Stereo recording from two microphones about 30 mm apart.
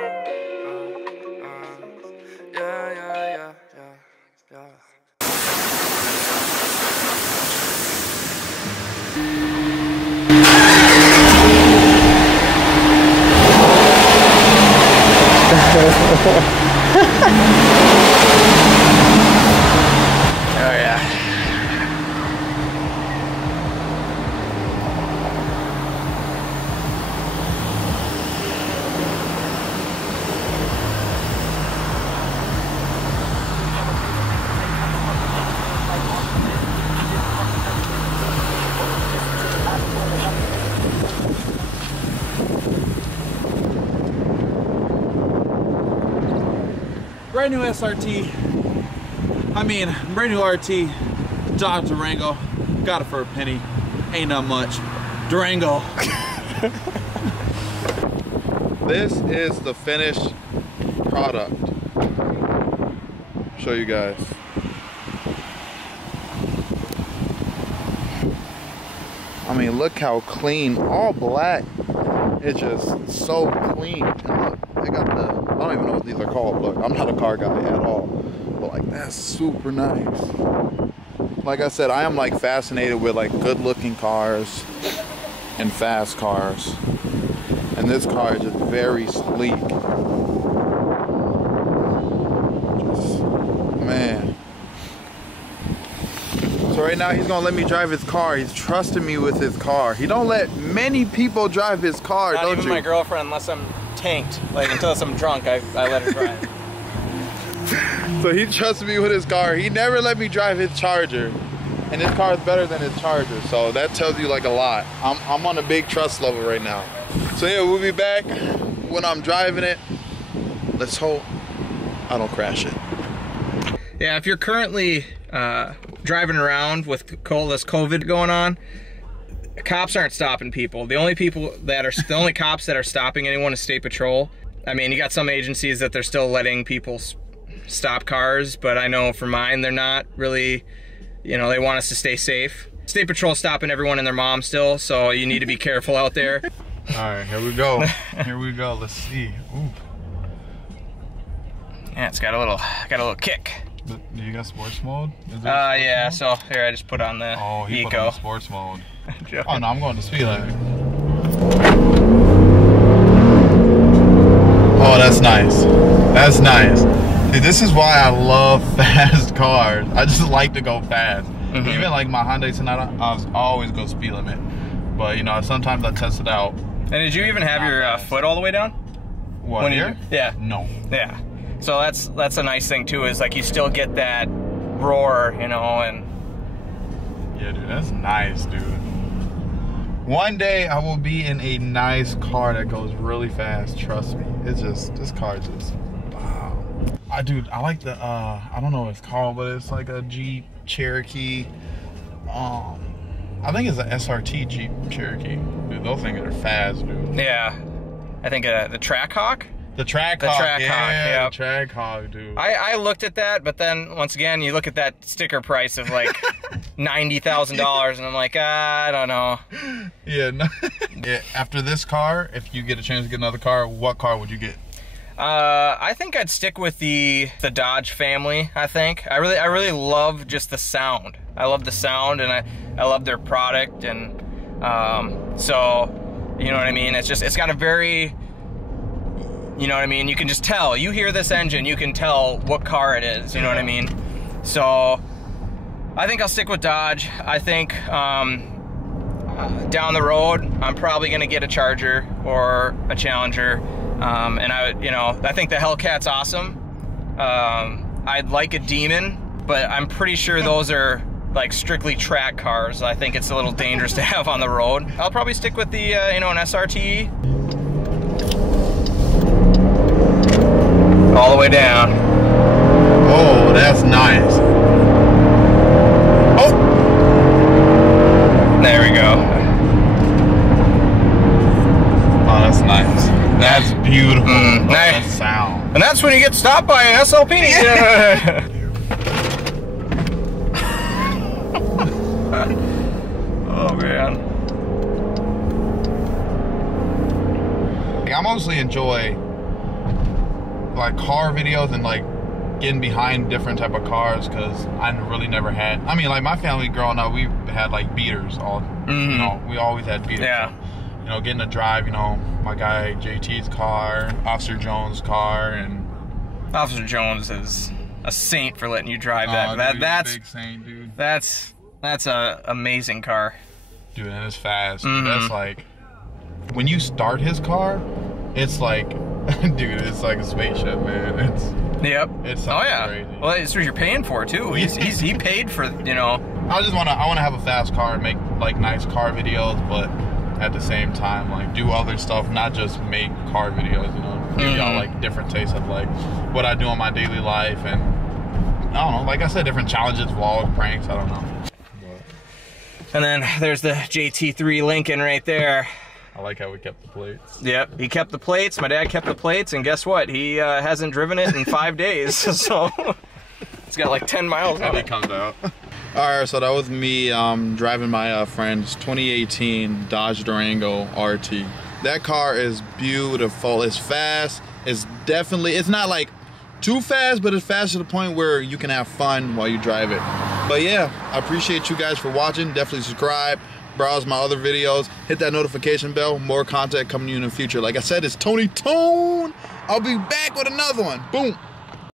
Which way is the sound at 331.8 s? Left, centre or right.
Left.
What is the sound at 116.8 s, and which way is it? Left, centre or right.
Vehicle, left.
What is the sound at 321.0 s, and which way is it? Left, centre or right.
A man's voice, left.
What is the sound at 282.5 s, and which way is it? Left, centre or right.
Vehicle, left.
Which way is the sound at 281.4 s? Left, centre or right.
Right.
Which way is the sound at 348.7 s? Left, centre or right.
Centre.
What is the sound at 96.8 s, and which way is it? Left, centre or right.
Speech, centre.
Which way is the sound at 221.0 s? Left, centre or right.
Left.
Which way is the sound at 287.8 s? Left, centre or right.
Centre.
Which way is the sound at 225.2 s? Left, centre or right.
Left.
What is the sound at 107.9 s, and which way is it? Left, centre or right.
Music, right.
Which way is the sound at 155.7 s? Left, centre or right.
Left.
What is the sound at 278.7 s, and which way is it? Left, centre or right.
Vehicle, left.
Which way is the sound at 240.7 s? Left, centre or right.
Left.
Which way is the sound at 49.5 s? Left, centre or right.
Centre.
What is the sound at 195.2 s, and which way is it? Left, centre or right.
A man's voice, centre.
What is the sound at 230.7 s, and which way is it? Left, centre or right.
Speech, left.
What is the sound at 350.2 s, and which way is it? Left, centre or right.
Speech, centre.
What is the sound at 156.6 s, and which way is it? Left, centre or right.
Speech, left.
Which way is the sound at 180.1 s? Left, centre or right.
Left.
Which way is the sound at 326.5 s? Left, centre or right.
Centre.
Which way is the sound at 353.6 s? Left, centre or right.
Left.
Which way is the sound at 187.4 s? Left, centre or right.
Centre.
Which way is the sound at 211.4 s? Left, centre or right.
Centre.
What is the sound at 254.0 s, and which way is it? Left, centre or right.
Speech, left.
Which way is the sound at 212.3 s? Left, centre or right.
Left.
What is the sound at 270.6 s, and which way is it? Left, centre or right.
Music, centre.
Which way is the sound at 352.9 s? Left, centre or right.
Left.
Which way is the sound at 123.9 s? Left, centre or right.
Left.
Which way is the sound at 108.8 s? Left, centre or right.
Centre.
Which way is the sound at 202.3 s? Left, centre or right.
Centre.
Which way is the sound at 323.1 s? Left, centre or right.
Left.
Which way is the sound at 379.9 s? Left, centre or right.
Right.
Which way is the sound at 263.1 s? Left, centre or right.
Left.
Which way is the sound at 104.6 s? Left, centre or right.
Centre.